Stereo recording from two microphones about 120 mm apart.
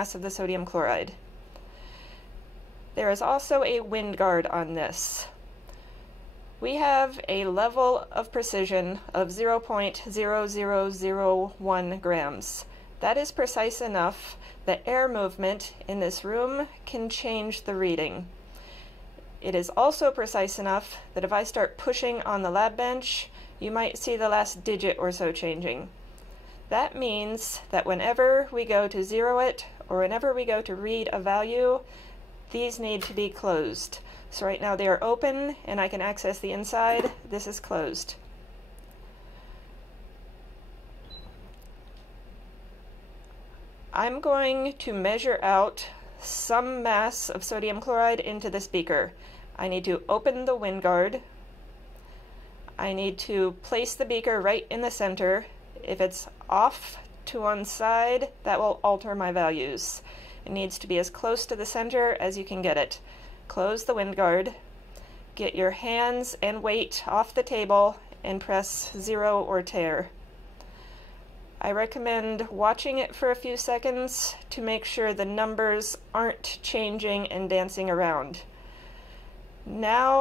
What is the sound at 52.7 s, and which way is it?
Speech, 15° right (ahead or behind).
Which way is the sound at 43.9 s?
20° right (ahead or behind).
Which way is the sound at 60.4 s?
20° right (ahead or behind).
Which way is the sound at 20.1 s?
20° right (ahead or behind).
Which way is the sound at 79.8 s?
20° right (ahead or behind).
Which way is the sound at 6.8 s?
20° right (ahead or behind).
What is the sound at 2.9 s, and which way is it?
A woman's voice, 20° right (ahead or behind).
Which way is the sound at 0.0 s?
20° right (ahead or behind).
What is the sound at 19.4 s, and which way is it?
A woman's voice, 20° right (ahead or behind).